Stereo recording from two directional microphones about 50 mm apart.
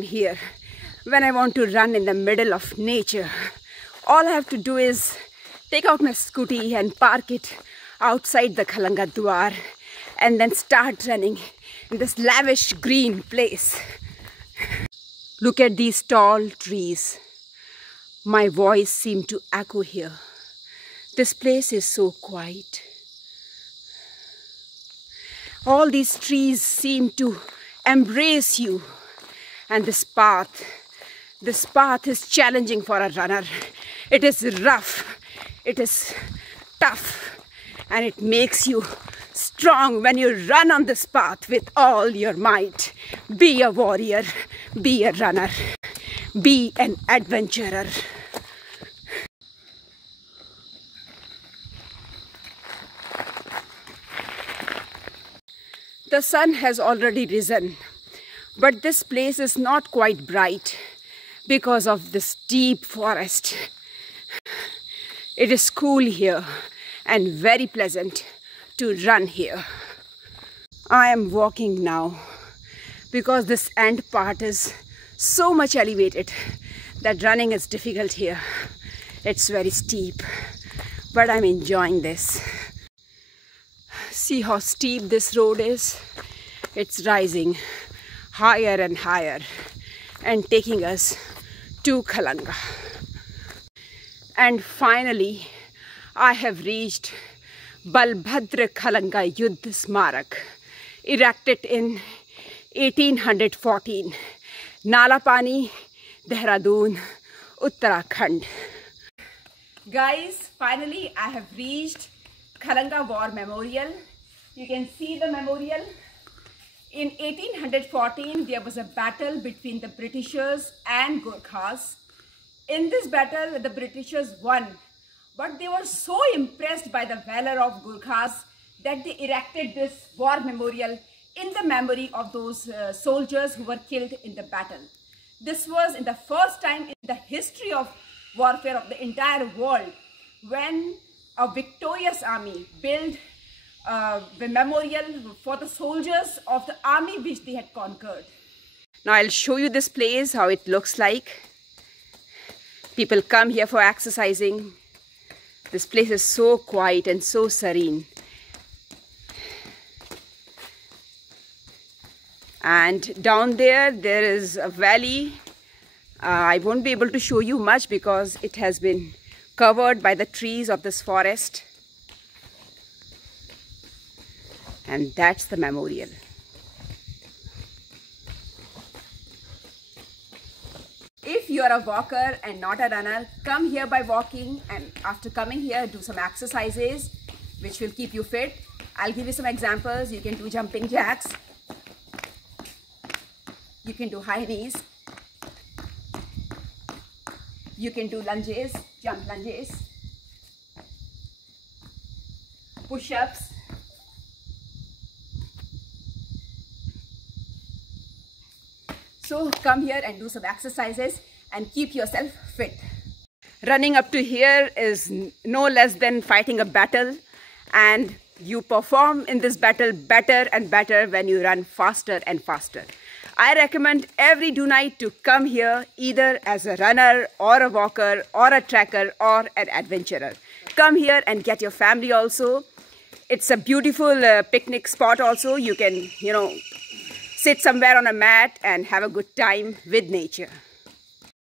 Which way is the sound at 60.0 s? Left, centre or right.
Centre.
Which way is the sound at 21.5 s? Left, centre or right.
Left.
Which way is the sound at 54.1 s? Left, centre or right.
Centre.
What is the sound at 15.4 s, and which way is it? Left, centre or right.
Speech, left.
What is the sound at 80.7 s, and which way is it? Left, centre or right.
Cricket, left.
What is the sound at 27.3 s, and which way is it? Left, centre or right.
Speech, centre.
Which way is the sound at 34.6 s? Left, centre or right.
Left.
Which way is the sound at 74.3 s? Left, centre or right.
Left.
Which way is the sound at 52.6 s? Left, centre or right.
Left.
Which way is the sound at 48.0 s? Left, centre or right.
Left.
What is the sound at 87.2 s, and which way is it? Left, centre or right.
Speech, centre.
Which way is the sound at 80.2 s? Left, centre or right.
Left.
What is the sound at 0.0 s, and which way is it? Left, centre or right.
Speech, left.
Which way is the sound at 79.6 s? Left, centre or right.
Left.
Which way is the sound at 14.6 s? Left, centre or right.
Left.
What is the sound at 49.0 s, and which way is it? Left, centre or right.
Cricket, left.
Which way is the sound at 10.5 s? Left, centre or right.
Left.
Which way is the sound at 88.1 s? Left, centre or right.
Centre.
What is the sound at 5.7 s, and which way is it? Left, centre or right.
Speech, centre.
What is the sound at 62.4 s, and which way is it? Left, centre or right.
A woman's voice, left.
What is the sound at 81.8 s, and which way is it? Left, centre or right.
Speech, left.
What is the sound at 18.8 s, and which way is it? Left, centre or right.
Speech, left.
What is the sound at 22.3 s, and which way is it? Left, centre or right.
Speech, centre.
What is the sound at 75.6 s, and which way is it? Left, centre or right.
Speech, left.